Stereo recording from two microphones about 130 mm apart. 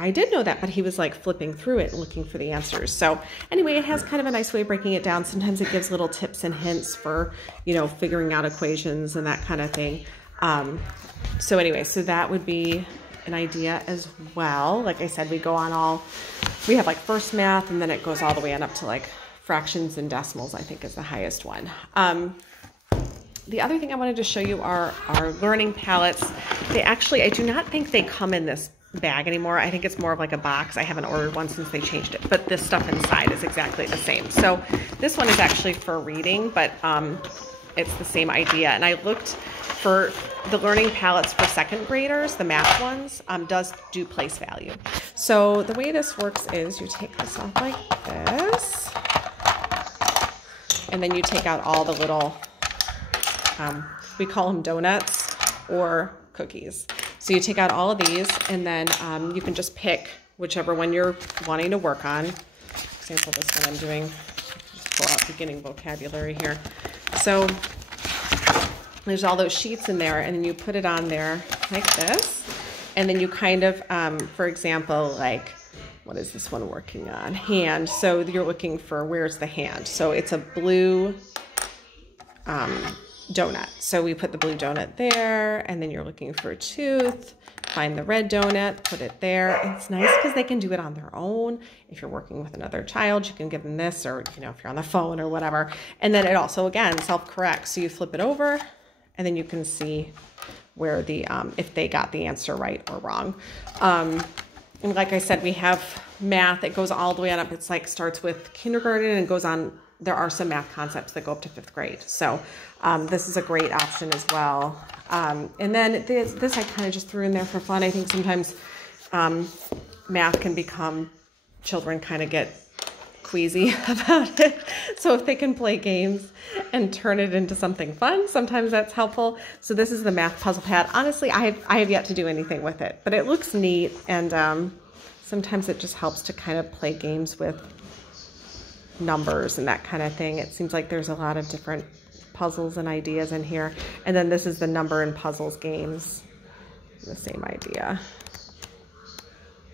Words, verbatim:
I did know that, but he was like flipping through it looking for the answers. So anyway, it has kind of a nice way of breaking it down. Sometimes it gives little tips and hints for, you know, figuring out equations and that kind of thing. Um, so anyway, so that would be an idea as well. Like I said, we go on all, we have like first math, and then it goes all the way on up to like fractions and decimals, I think is the highest one. Um, the other thing I wanted to show you are our learning palettes. They actually, I do not think they come in this bag anymore. I think it's more of like a box. I haven't ordered one since they changed it, but this stuff inside is exactly the same. So this one is actually for reading, but um, it's the same idea. And I looked for the learning palettes for second graders, the math ones, um, does do place value. So the way this works is you take this off like this, and then you take out all the little, um, we call them donuts or cookies. So you take out all of these, and then um, you can just pick whichever one you're wanting to work on. For example, this one I'm doing, just pull out beginning vocabulary here. So there's all those sheets in there, and then you put it on there like this, and then you kind of, um, for example, like, what is this one working on? Hand. So you're looking for where's the hand. So it's a blue um, donut. So we put the blue donut there, and then you're looking for a tooth, find the red donut, put it there. It's nice because they can do it on their own. If you're working with another child, you can give them this, or, you know, if you're on the phone or whatever. And then it also, again, self-corrects. So you flip it over, and then you can see where the, um, if they got the answer right or wrong. Um, and like I said, we have math. It goes all the way on up. It's like starts with kindergarten and goes on. There are some math concepts that go up to fifth grade. So um, this is a great option as well. Um, and then this, this I kind of just threw in there for fun. I think sometimes um, math can become, children kind of get queasy about it. So if they can play games and turn it into something fun, sometimes that's helpful. So this is the math puzzle pad. Honestly, I have, I have yet to do anything with it, but it looks neat. And um, sometimes it just helps to kind of play games with numbers and that kind of thing. It seems like there's a lot of different puzzles and ideas in here. And then this is the number and puzzles games, the same idea.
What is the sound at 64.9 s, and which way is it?
Speech, 5° left (ahead or behind).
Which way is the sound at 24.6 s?
10° left (ahead or behind).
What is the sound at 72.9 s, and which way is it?
Speech, 10° right (ahead or behind).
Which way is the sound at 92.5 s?
5° right (ahead or behind).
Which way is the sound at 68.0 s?
5° right (ahead or behind).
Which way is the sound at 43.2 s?
Centre (ahead or behind).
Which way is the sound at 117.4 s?
5° left (ahead or behind).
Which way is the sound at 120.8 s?
15° right (ahead or behind).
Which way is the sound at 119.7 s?
5° right (ahead or behind).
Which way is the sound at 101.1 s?
5° right (ahead or behind).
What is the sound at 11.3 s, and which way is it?
A woman's voice, 5° right (ahead or behind).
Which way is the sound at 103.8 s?
5° right (ahead or behind).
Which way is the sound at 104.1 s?
5° left (ahead or behind).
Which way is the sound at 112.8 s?
15° right (ahead or behind).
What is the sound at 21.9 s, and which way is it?
Speech, 15° right (ahead or behind).